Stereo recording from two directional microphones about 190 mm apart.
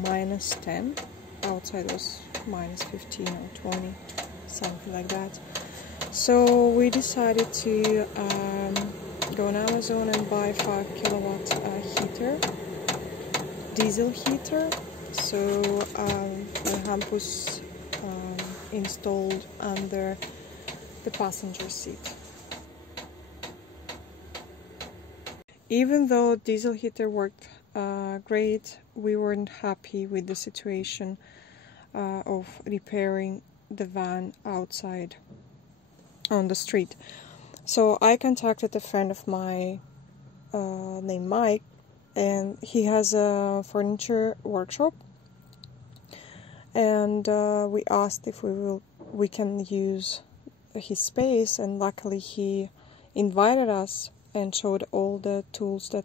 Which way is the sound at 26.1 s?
65° left (ahead or behind).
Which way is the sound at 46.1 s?
30° left (ahead or behind).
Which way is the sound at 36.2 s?
60° left (ahead or behind).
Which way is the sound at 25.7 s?
45° left (ahead or behind).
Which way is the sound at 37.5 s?
35° left (ahead or behind).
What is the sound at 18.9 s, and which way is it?
Speech, 45° left (ahead or behind).